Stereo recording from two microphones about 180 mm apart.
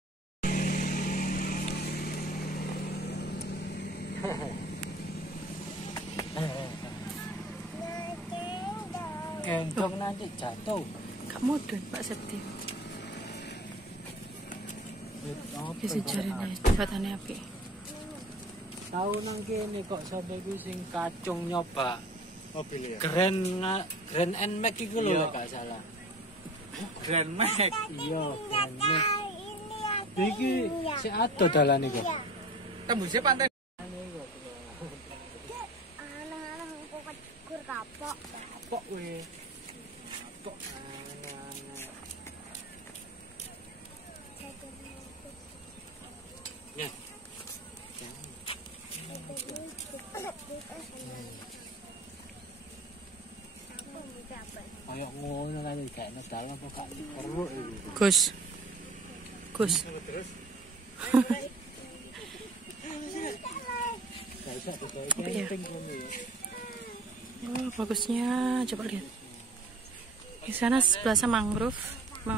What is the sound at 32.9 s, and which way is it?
A man's voice, 25° right (ahead or behind).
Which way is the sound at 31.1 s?
65° left (ahead or behind).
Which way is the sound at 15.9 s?
Centre (ahead or behind).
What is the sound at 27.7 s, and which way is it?
Speech, 30° left (ahead or behind).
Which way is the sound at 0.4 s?
45° left (ahead or behind).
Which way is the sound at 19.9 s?
20° right (ahead or behind).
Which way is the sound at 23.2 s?
35° left (ahead or behind).